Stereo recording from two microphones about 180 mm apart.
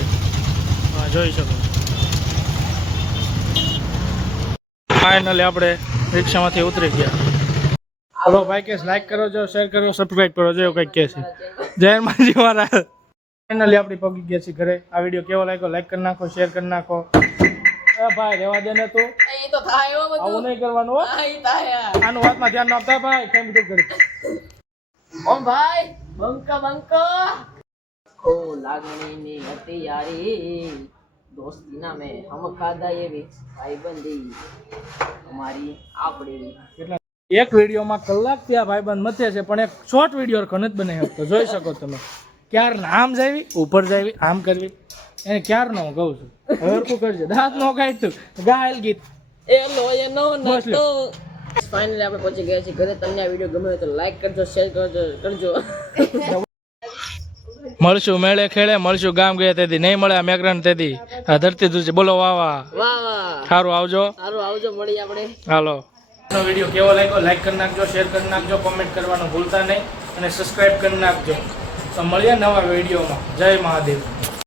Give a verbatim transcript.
હા જોઈ શકો ફાઇનલી આપણે રિક્ષામાંથી ઉતરી ગયા. હલો ભાઈ કેસ લાઈક કરો જો, શેર કરો, સબસ્ક્રાઇબ કરો જો કંઈક કે છે. જય માજી મહારાજ. ફાઇનલી આપણે પગી ગયા છીએ ઘરે. આ વિડીયો કેવો લાગ્યો લાઈક કરી નાખો, શેર કરી નાખો. એ ભાઈ રહેવા દે ને તું, એ તો થાય હો બધું, આવું નહીં કરવાનું હો. હા ઈ થાય. આનું વાતમાં ધ્યાન ન આપતા ભાઈ, કેમ બધું કરી. ઓમ ભાઈ બંકા બંકા ઓ લાગણીની હતી યારી, દોસ્તીના મે હમ ખાધા એવી ભાઈબંધી અમારી આપણી. કેટલા એક વિડીયોમાં કલાક ત્યાં ભાઈબંધ મથે છે, પણ એક શોર્ટ વિડીયો ખન જ બને શકતો. જોઈ શકો તમે ક્યાર આમ જાવી ઉપર જાવી આમ કરવી એને ક્યાર નો હું કહું છું. હરકું કરજે દાંત નો કાઢતું ગાયલ ગીત એ લો એ નો નતો. ફાઇનલી આપણે પહોંચી ગયા છીએ ઘરે. તમને આ વિડીયો ગમે તો લાઈક કરજો, શેર કરજો કરજો. મળશું મેળે ખેડે, મળશું ગામ ગયા તેથી, નહીં મળે આ મેઘરણ તેથી આ ધરતી દૂર. બોલો વાહ વાહ વાહ વાહ. સારું આવજો, સારું આવજો, મળી આપણે. હાલો વિડીયો કેવો લાગ્યો લાઈક કરી નાખજો, શેર કરી નાખજો, કોમેન્ટ કરવાનું ભૂલતા નહીં અને સબસ્ક્રાઇબ કરી નાખજો. તો મળીએ નવા વિડીયોમાં. જય મહાદેવ.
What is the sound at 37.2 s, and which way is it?
Speech, centre (ahead or behind).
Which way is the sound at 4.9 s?
Centre (ahead or behind).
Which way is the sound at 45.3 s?
Centre (ahead or behind).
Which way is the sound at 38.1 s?
35° left (ahead or behind).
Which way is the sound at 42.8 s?
10° right (ahead or behind).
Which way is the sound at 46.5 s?
15° left (ahead or behind).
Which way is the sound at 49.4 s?
35° left (ahead or behind).